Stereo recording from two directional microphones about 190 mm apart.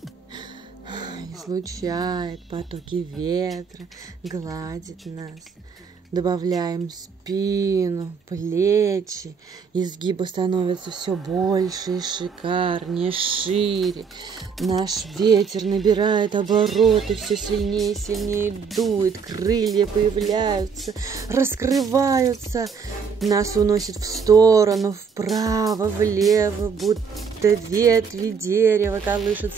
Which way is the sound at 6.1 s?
20° right (ahead or behind).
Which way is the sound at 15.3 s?
20° right (ahead or behind).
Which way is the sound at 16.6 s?
Centre (ahead or behind).